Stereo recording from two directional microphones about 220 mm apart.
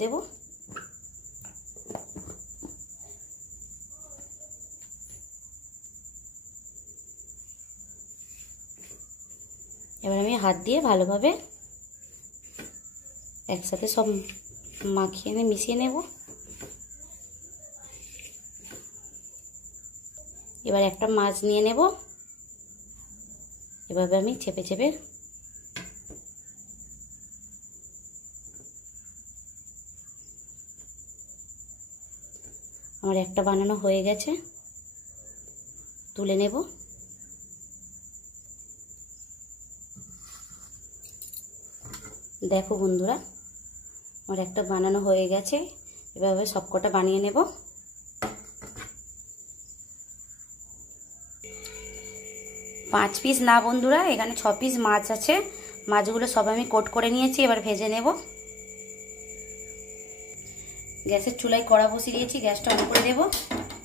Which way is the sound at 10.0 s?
35° left (ahead or behind).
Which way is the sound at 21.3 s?
30° left (ahead or behind).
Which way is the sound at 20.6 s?
30° left (ahead or behind).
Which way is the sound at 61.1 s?
40° left (ahead or behind).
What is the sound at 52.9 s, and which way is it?
A woman's voice, centre (ahead or behind).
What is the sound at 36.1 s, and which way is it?
Speech, 30° left (ahead or behind).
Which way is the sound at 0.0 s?
30° left (ahead or behind).